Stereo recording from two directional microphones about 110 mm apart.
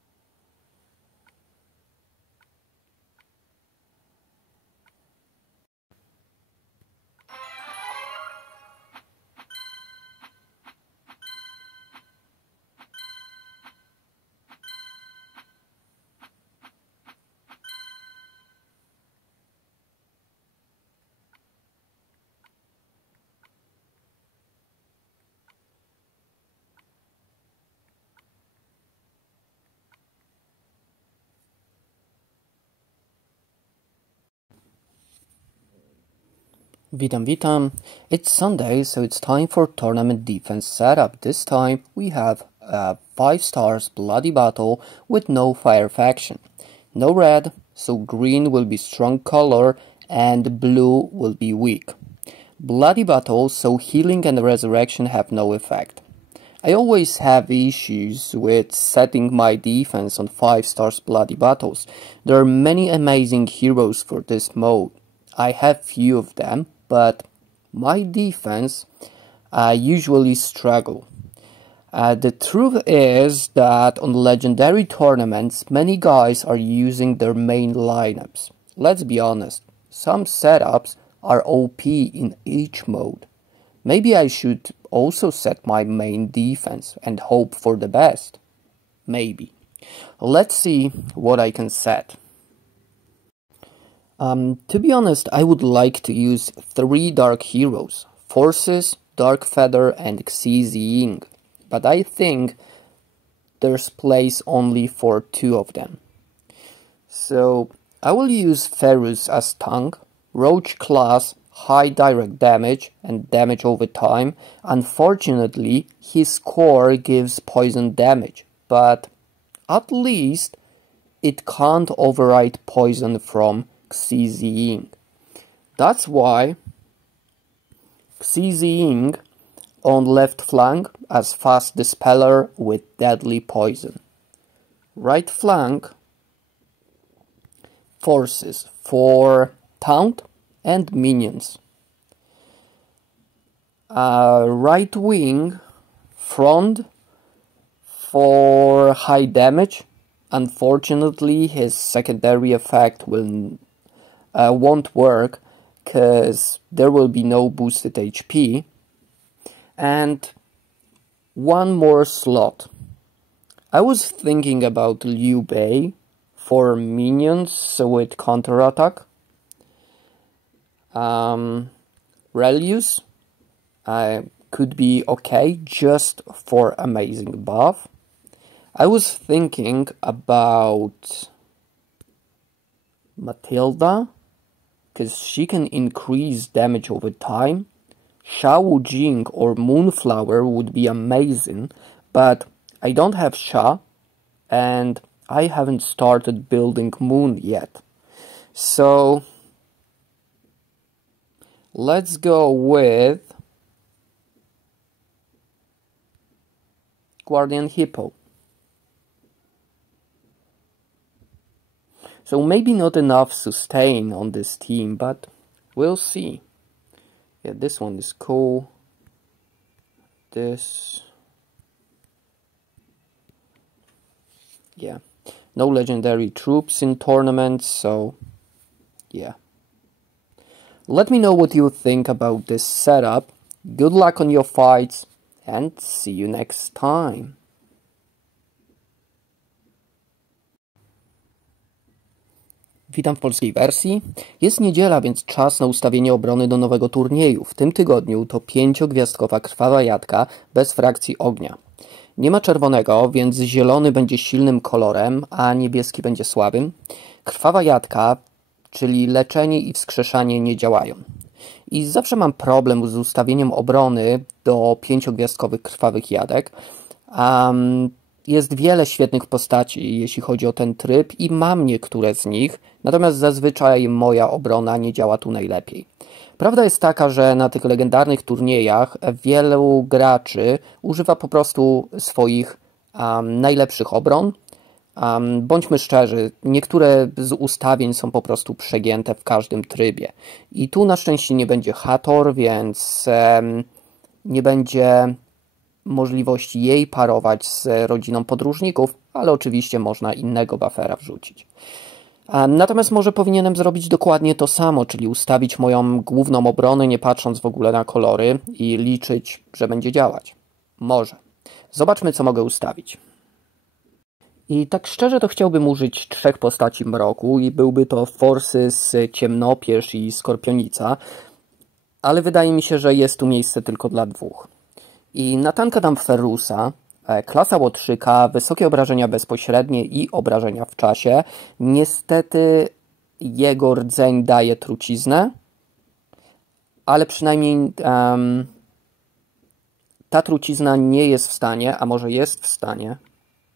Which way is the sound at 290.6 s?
35° right (ahead or behind).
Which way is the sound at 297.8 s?
30° right (ahead or behind).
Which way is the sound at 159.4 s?
25° right (ahead or behind).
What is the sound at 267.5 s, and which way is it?
Speech, 15° right (ahead or behind).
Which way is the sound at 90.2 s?
30° right (ahead or behind).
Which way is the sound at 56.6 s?
45° right (ahead or behind).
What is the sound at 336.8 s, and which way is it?
Speech, 30° right (ahead or behind).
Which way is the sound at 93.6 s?
40° right (ahead or behind).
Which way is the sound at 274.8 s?
35° right (ahead or behind).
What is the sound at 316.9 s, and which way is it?
Speech, 25° right (ahead or behind).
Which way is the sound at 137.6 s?
35° right (ahead or behind).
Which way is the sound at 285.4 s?
35° right (ahead or behind).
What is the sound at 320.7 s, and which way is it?
Speech, 30° right (ahead or behind).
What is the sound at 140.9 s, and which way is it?
Speech, 30° right (ahead or behind).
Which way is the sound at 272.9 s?
35° right (ahead or behind).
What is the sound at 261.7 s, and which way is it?
Speech, 35° right (ahead or behind).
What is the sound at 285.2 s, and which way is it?
Speech, 25° right (ahead or behind).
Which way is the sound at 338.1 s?
10° right (ahead or behind).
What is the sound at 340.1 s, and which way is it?
Speech, 25° right (ahead or behind).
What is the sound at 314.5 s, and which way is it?
Speech, 10° right (ahead or behind).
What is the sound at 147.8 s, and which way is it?
Speech, 35° right (ahead or behind).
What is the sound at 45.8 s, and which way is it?
Speech, 50° right (ahead or behind).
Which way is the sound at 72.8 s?
55° right (ahead or behind).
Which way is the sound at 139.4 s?
35° right (ahead or behind).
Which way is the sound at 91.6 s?
20° right (ahead or behind).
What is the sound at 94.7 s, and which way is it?
Speech, 40° right (ahead or behind).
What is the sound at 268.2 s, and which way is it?
Speech, 30° right (ahead or behind).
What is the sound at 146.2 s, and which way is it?
Speech, 40° right (ahead or behind).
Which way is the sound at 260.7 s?
55° right (ahead or behind).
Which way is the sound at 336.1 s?
35° right (ahead or behind).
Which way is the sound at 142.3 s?
35° right (ahead or behind).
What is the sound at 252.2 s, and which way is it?
Speech, 40° right (ahead or behind).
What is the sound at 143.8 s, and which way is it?
Speech, 40° right (ahead or behind).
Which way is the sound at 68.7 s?
35° right (ahead or behind).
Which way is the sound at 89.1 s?
60° right (ahead or behind).